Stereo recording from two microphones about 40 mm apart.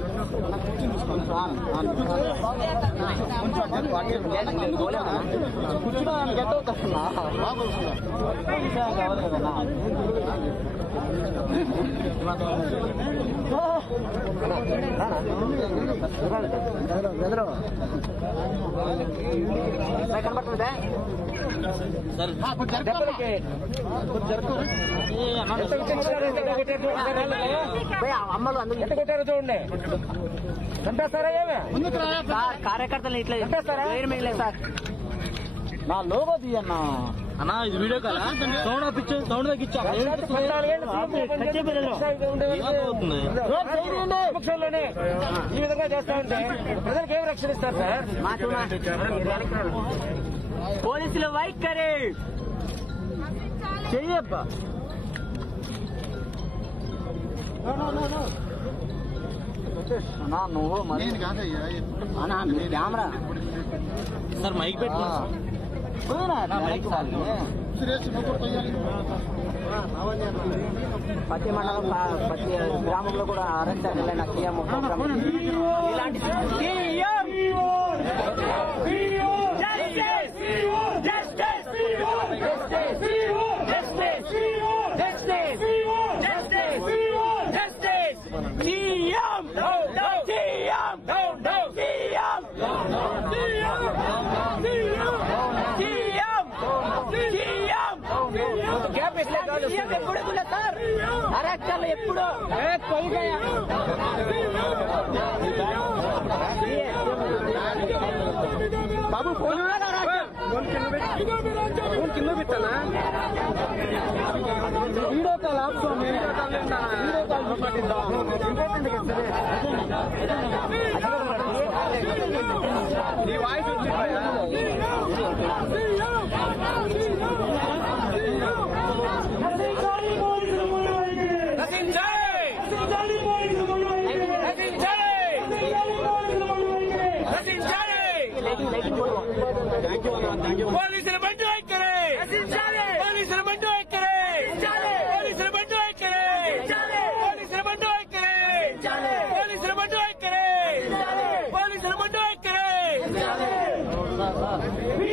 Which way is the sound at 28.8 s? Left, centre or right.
Right.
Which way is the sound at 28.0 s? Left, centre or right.
Left.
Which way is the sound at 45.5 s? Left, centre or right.
Right.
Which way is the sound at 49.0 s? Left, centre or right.
Left.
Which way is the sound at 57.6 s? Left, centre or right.
Left.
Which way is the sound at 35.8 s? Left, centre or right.
Left.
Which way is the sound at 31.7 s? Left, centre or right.
Left.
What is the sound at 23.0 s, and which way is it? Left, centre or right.
Speech, right.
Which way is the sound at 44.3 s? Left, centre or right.
Right.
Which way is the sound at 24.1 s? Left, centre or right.
Left.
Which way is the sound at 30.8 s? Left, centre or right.
Right.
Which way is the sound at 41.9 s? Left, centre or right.
Right.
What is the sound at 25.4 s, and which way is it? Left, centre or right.
Speech, right.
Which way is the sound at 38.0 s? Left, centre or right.
Left.